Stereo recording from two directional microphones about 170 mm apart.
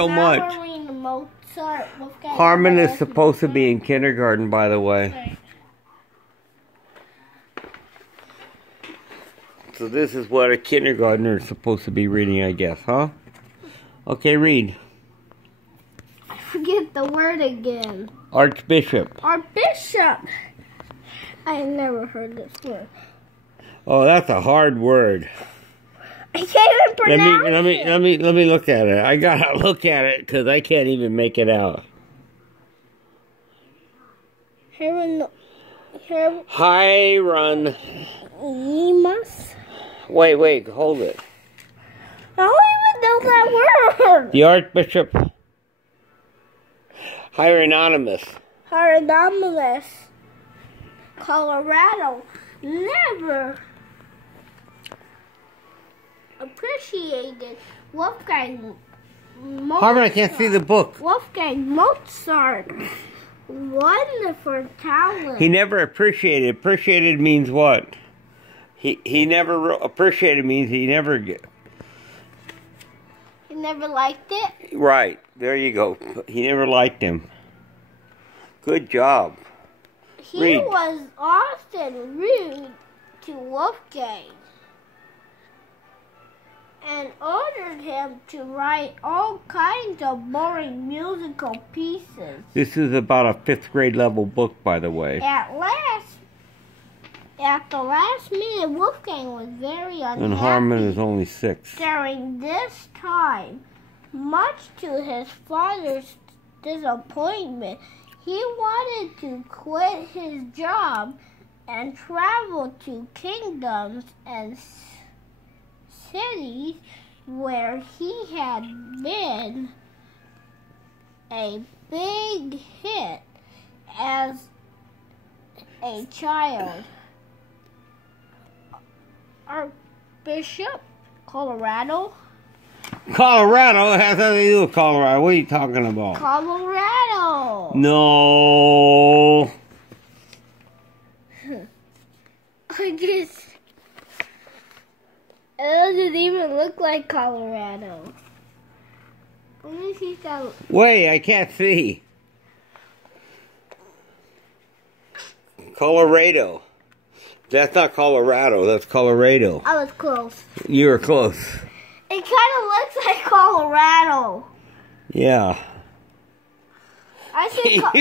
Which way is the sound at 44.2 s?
40° right (ahead or behind).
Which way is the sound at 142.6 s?
60° right (ahead or behind).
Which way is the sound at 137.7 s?
35° right (ahead or behind).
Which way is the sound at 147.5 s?
40° right (ahead or behind).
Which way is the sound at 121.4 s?
30° right (ahead or behind).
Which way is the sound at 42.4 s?
70° right (ahead or behind).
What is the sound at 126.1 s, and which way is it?
A woman's voice, 25° right (ahead or behind).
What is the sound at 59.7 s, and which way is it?
Speech, 30° right (ahead or behind).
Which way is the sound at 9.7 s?
25° right (ahead or behind).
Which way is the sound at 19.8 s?
55° right (ahead or behind).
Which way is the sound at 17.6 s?
35° right (ahead or behind).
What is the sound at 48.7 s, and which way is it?
A woman's voice, 80° right.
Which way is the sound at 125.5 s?
25° right (ahead or behind).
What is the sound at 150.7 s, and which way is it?
Speech, 40° right (ahead or behind).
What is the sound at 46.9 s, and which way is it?
Speech, 45° right (ahead or behind).